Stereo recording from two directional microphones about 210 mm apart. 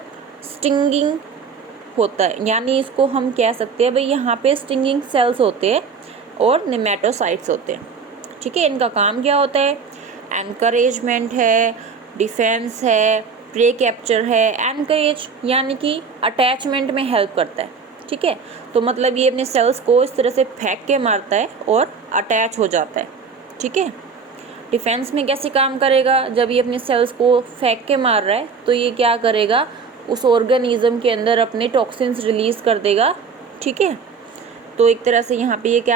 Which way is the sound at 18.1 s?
25° right (ahead or behind).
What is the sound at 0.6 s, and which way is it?
A woman's voice, 25° right (ahead or behind).